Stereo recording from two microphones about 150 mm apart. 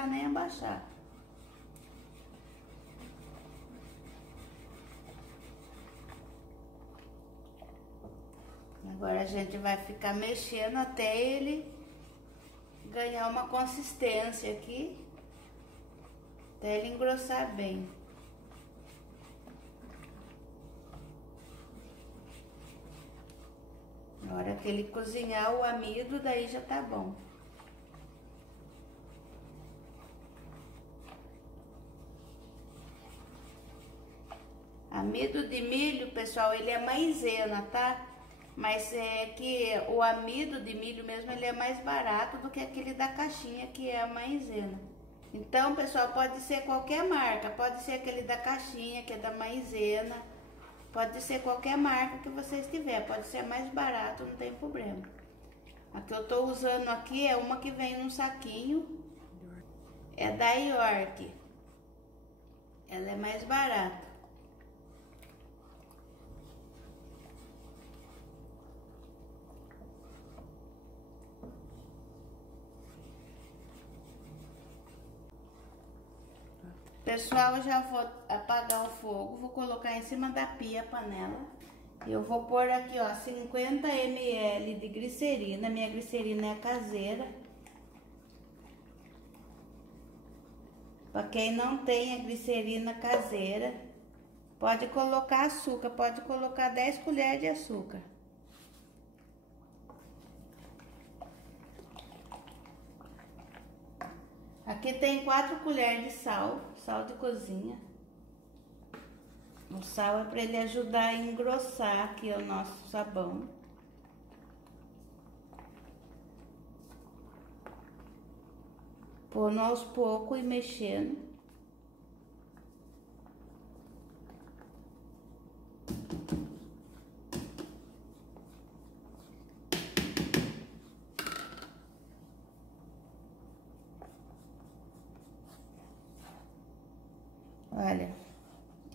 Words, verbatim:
nem abaixar. Agora a gente vai ficar mexendo até ele ganhar uma consistência aqui, até ele engrossar bem. Na hora que ele cozinhar o amido, daí já tá bom. Amido de milho, pessoal, ele é maisena, tá? Mas é que o amido de milho mesmo, ele é mais barato do que aquele da caixinha, que é a maisena. Então, pessoal, pode ser qualquer marca, pode ser aquele da caixinha, que é da maisena, pode ser qualquer marca que vocês tiver, pode ser mais barato, não tem problema. A que eu tô usando aqui é uma que vem num saquinho, é da York, ela é mais barata. Pessoal, eu já vou apagar o fogo, vou colocar em cima da pia a panela. Eu vou pôr aqui, ó, cinquenta mililitros de glicerina, minha glicerina é caseira. Para quem não tem a glicerina caseira, pode colocar açúcar, pode colocar dez colheres de açúcar. Aqui tem quatro colheres de sal, sal de cozinha. O sal é para ele ajudar a engrossar aqui o nosso sabão. Pondo aos poucos e mexendo. Olha,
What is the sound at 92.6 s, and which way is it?
Speech, 45° right (ahead or behind).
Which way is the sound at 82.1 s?
40° right (ahead or behind).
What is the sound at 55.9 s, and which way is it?
A woman's voice, 55° left (ahead or behind).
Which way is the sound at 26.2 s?
55° left (ahead or behind).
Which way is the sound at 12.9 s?
50° left (ahead or behind).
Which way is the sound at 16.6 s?
55° left (ahead or behind).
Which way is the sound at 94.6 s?
45° right (ahead or behind).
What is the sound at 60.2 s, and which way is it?
A woman's voice, 60° left (ahead or behind).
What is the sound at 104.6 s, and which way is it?
Speech, 45° right (ahead or behind).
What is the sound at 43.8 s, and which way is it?
A woman's voice, 55° left (ahead or behind).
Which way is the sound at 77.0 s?
65° left (ahead or behind).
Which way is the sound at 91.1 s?
45° right (ahead or behind).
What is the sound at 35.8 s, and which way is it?
A woman's voice, 55° left (ahead or behind).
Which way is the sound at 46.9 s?
50° left (ahead or behind).